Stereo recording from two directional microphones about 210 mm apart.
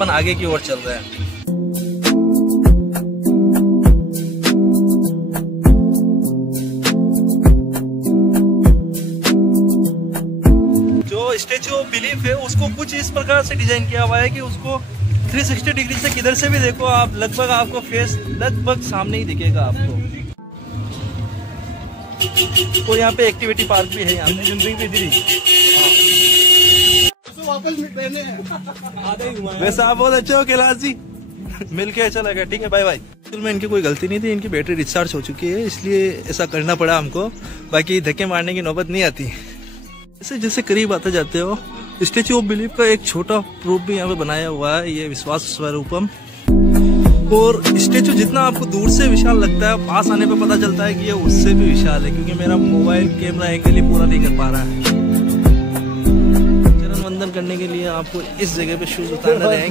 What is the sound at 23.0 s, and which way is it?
Speech, 10° right (ahead or behind).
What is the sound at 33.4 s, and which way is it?
Speech, centre (ahead or behind).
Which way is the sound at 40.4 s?
5° right (ahead or behind).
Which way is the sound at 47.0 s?
Centre (ahead or behind).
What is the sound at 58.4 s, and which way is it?
Speech, 15° right (ahead or behind).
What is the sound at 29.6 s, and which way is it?
Speech, 15° left (ahead or behind).